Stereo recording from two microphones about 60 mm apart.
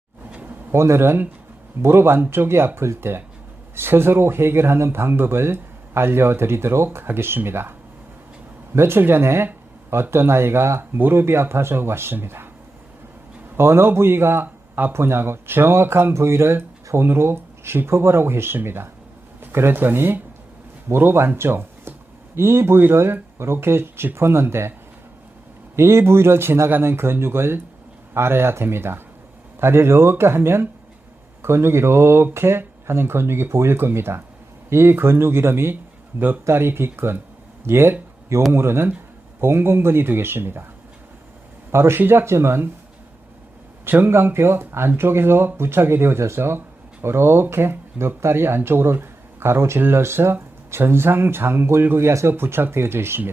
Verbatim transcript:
오늘은 무릎 안쪽이 아플 때 스스로 해결하는 방법을 알려드리도록 하겠습니다. 며칠 전에 어떤 아이가 무릎이 아파서 왔습니다. 어느 부위가 아프냐고 정확한 부위를 손으로 짚어보라고 했습니다. 그랬더니 무릎 안쪽 이 부위를 이렇게 짚었는데 이 부위를 지나가는 근육을 알아야 됩니다. 다리를 이렇게 하면 근육이 이렇게 하는 근육이 보일 겁니다. 이 근육 이름이 넙다리 빗근, 옛 용어로는 봉공근이 되겠습니다. 바로 시작점은 정강뼈 안쪽에서 부착이 되어져서 이렇게 넙다리 안쪽으로 가로질러서 전상장골격에 와서 부착되어져 있습니다.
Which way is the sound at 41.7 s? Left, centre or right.
Right.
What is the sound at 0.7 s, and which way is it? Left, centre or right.
Speech, right.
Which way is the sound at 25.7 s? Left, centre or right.
Right.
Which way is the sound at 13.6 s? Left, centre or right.
Right.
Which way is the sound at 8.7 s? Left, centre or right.
Right.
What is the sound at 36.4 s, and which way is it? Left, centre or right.
Speech, right.